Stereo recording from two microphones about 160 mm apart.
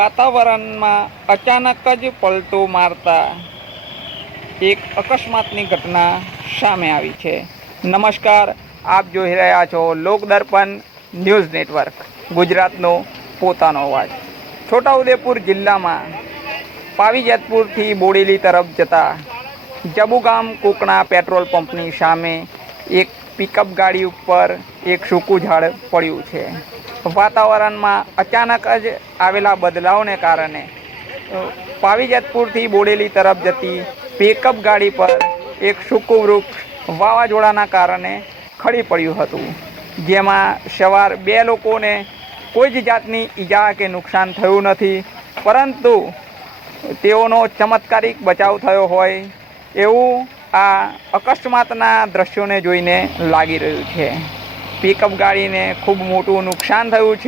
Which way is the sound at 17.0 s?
15° right (ahead or behind).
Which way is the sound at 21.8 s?
15° right (ahead or behind).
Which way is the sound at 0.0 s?
45° right (ahead or behind).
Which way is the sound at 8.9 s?
10° right (ahead or behind).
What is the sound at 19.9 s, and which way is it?
Speech, 15° right (ahead or behind).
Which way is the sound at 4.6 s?
50° right (ahead or behind).